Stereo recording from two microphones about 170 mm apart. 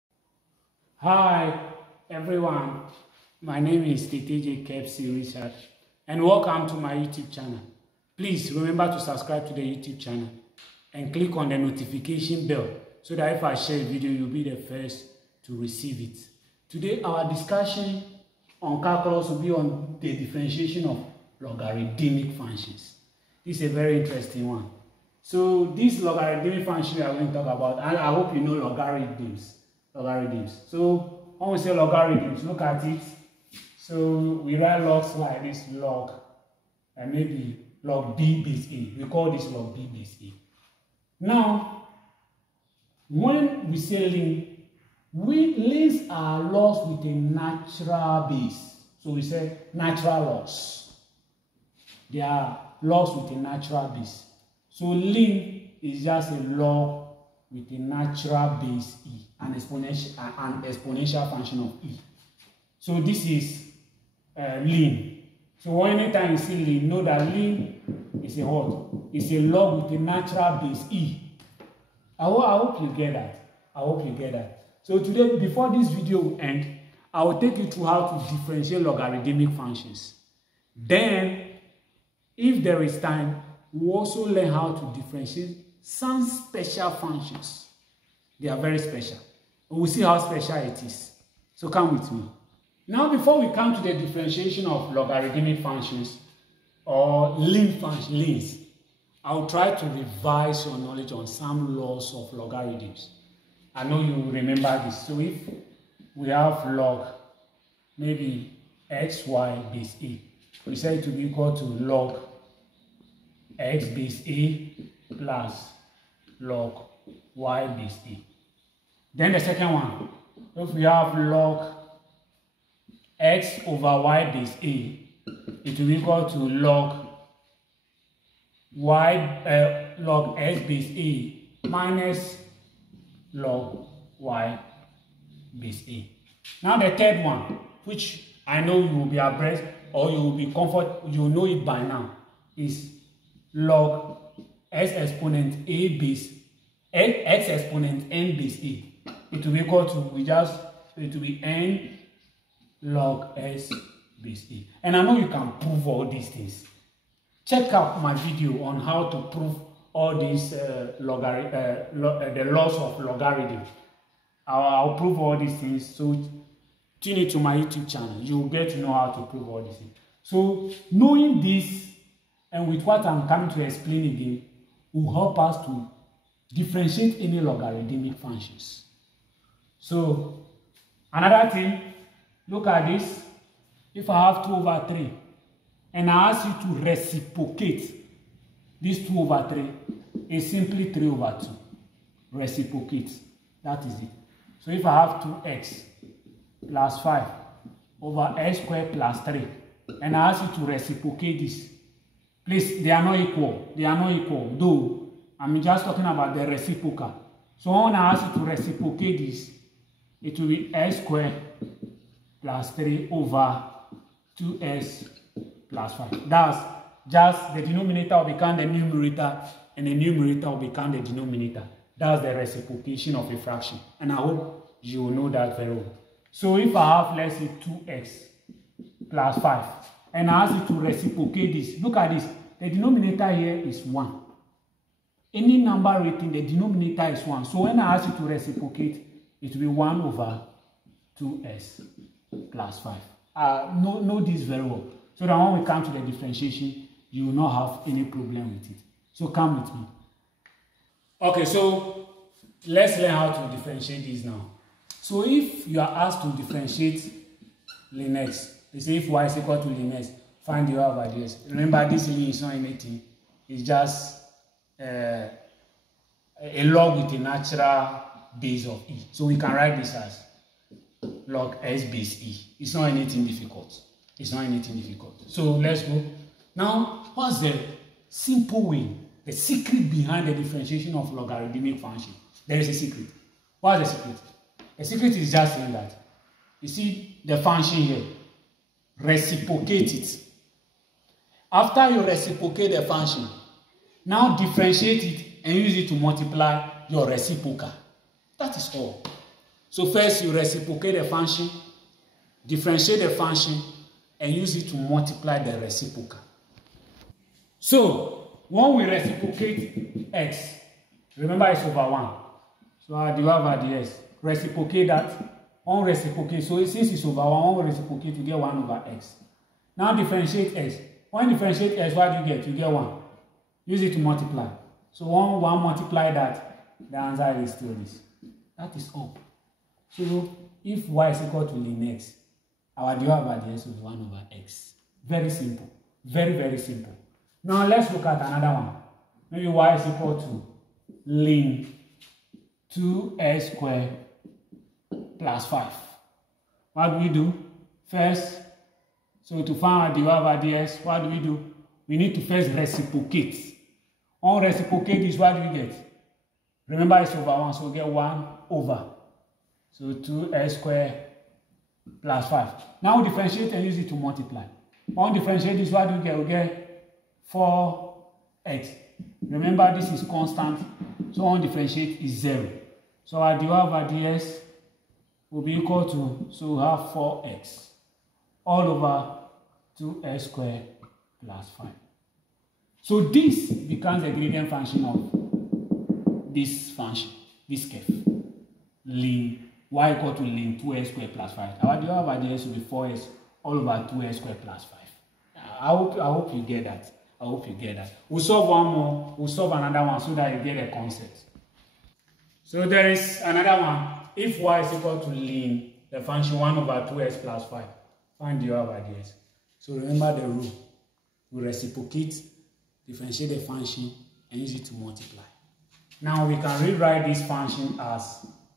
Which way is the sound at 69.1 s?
30° left (ahead or behind).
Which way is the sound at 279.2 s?
15° left (ahead or behind).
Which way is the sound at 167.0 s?
30° left (ahead or behind).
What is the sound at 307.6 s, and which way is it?
Speech, 50° left (ahead or behind).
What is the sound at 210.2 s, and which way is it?
A man's voice, 20° left (ahead or behind).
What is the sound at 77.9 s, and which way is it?
A man's voice, 25° right (ahead or behind).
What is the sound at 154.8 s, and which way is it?
A man's voice, 35° left (ahead or behind).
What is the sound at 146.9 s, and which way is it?
A man's voice, 35° left (ahead or behind).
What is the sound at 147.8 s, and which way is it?
Speech, 20° left (ahead or behind).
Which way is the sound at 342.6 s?
30° left (ahead or behind).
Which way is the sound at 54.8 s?
30° left (ahead or behind).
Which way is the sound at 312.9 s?
20° left (ahead or behind).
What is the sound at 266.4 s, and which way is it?
A man's voice, 15° left (ahead or behind).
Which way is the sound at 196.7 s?
25° left (ahead or behind).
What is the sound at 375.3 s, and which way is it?
A man's voice, 20° left (ahead or behind).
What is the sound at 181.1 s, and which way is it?
Music, 10° left (ahead or behind).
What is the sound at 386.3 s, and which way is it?
Speech, 35° left (ahead or behind).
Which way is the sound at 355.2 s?
30° left (ahead or behind).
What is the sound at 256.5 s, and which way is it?
A man's voice, 15° left (ahead or behind).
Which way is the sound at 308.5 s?
60° left (ahead or behind).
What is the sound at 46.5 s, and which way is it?
A man's voice, 20° left (ahead or behind).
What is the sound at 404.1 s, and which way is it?
A man's voice, 10° left (ahead or behind).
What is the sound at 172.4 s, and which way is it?
Speech, 20° left (ahead or behind).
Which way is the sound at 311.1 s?
15° left (ahead or behind).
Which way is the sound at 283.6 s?
25° left (ahead or behind).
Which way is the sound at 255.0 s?
20° left (ahead or behind).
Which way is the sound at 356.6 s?
30° left (ahead or behind).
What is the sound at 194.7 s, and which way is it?
A man's voice, 25° left (ahead or behind).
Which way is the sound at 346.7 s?
35° left (ahead or behind).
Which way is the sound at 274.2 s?
20° left (ahead or behind).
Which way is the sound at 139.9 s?
35° left (ahead or behind).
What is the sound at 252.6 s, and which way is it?
A man's voice, 15° left (ahead or behind).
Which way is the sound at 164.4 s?
20° left (ahead or behind).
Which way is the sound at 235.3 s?
25° left (ahead or behind).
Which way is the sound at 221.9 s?
25° left (ahead or behind).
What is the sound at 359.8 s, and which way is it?
Speech, 30° left (ahead or behind).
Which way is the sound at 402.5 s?
90° left.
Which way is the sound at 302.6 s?
25° left (ahead or behind).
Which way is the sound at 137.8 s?
45° left (ahead or behind).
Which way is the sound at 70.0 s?
35° left (ahead or behind).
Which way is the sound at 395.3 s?
40° left (ahead or behind).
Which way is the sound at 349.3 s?
35° left (ahead or behind).